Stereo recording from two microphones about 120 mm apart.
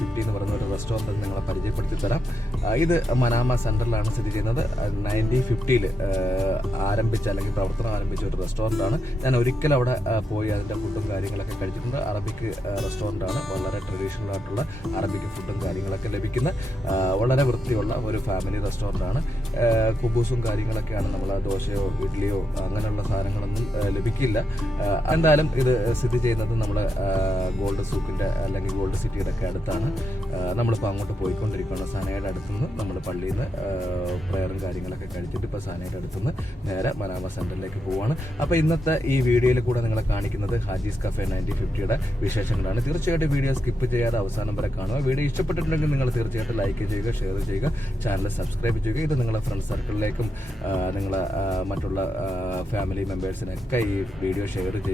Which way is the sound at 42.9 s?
20° left (ahead or behind).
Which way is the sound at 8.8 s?
25° left (ahead or behind).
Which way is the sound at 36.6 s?
30° left (ahead or behind).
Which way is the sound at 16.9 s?
25° left (ahead or behind).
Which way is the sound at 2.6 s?
25° left (ahead or behind).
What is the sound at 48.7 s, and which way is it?
Speech, 30° left (ahead or behind).